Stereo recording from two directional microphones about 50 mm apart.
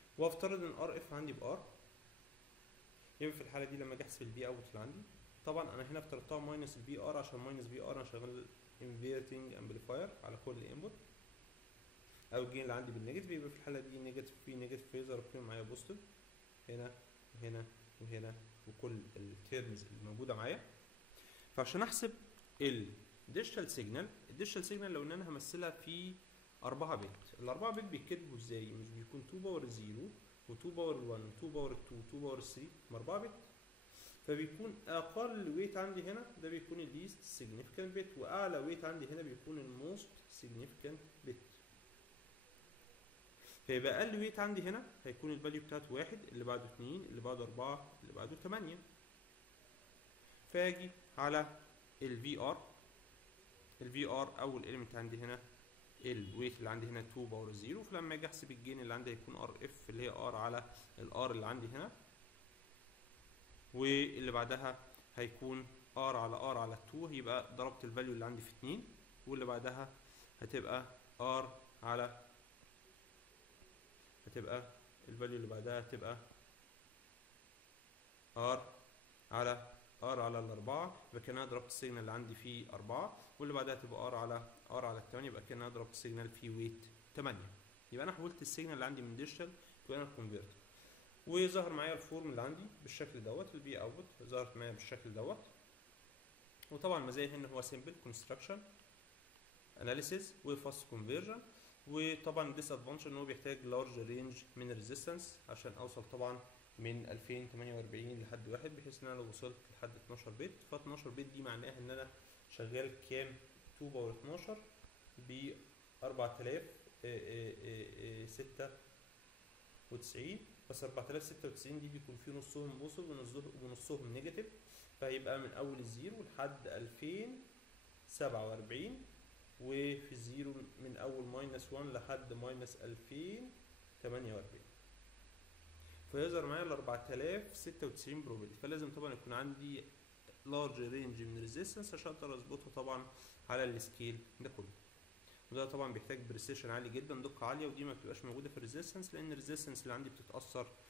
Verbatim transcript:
وافترض ان ار اف عندي بار، يبقى في الحاله دي لما اجي احسب البي اوت اللي عندي، طبعا انا هنا افترضتها ماينس البي ار عشان ماينس بي ار انا شغال انفيرتنج امبليفاير على كل انبوت، او الجين اللي عندي بالنيجاتيف، يبقى في الحاله دي نيجاتيف في نيجاتيف فيز ضربتين معايا بوزيتيف هنا وهنا وهنا وكل التيرمز اللي موجوده معايا. فعشان احسب الديجيتال سيجنال، الديجيتال سيجنال لو ان انا همثلها في أربعة بت، الأربعة بت بيتكتبوا ازاي؟ مش بيكون اتنين باور صفر و2 باور واحد و2 باور اتنين و2 باور تلاتة، هم أربعة بت، فبيكون اقل ويت عندي هنا ده بيكون الليست سيجنيفيكانت بت، واعلى ويت عندي هنا بيكون الموست سيجنيفيكانت بت. فيبقى اقل ويت عندي هنا هيكون الفاليو بتاعته واحد، اللي بعده اتنين، اللي بعده أربعة، اللي بعده تمانية. فاجي على الفي ار، الفي ار اول اليمنت عندي هنا الويت اللي عندي هنا اتنين باور صفر، فلما اجي احسب الجين اللي عندي هيكون ار اف اللي هي ار على الار اللي عندي هنا، واللي بعدها هيكون ار على ار على اتنين، يبقى ضربت الفاليو اللي عندي في اتنين، واللي بعدها هتبقى ار على هتبقى الفاليو اللي بعدها هتبقى ار على ار على الاربعه، يبقى كانها ضربت السيجنال اللي عندي في اربعه، واللي بعدها تبقى ار على ار على الثمانيه، يبقى كانها ضربت السيجنال في ويت تمانية. يبقى انا حولت السيجنال اللي عندي من ديجيتال تو انالوج كونفرتر، وظهر معايا الفورم اللي عندي بالشكل دوت، البي اوت ظهرت معايا بالشكل دوت. وطبعا مزايا هنا هو سمبل كونستراكشن اناليسيز وفاست كونفرجن، وطبعا ديس ادفانتج ان هو بيحتاج لارج رينج من الريزيستنس عشان اوصل طبعا من ألفين وتمانية وأربعين لحد واحد، بحيث ان انا لو وصلت لحد اتناشر بت، ف اتناشر بت دي معناها ان انا شغال كام؟ اتنين باور اتناشر ب أربعة آلاف ستة وتسعين، بس أربعة آلاف ستة وتسعين دي بيكون في نصهم بوزيتيف ونصهم نيجاتيف، فهيبقى من اول الزيرو لحد ألفين وسبعة وأربعين، وفي الزيرو من اول ماينس واحد لحد ماينس ألفين وتمانية وأربعين، فيظهر معايا ال أربعة آلاف ستة وتسعين بروبابيلتي. فلازم طبعا يكون عندي لارج رينج من ريزيستنس عشان اقدر اظبطها طبعا على السكيل ده كله، وده طبعا بيحتاج بريسيشن عالي جدا، دقه عاليه، ودي ما بتبقاش موجوده في الريزيستنس، لان الريزيستنس اللي عندي بتتاثر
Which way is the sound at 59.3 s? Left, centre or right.
Left.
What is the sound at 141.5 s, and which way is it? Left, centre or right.
Speech, left.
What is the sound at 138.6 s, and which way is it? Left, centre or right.
Speech, left.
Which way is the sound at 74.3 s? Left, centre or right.
Left.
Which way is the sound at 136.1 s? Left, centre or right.
Left.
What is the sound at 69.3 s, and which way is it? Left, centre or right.
Speech, left.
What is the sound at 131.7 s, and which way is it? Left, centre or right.
Speech, left.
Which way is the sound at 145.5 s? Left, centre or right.
Left.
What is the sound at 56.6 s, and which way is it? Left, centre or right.
A man's voice, left.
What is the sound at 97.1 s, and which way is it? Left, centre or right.
Speech, left.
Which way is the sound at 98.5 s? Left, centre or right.
Left.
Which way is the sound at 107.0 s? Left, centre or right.
Left.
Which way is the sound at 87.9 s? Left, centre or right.
Left.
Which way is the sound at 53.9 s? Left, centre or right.
Left.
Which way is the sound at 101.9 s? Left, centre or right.
Left.